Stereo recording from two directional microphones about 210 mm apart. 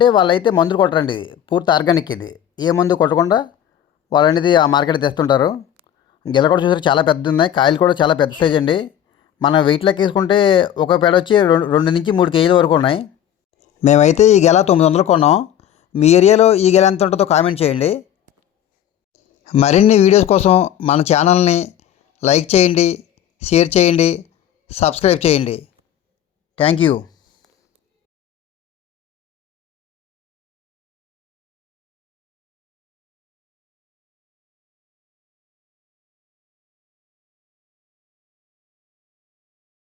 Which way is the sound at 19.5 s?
30° left (ahead or behind).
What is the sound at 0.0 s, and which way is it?
Speech, 20° left (ahead or behind).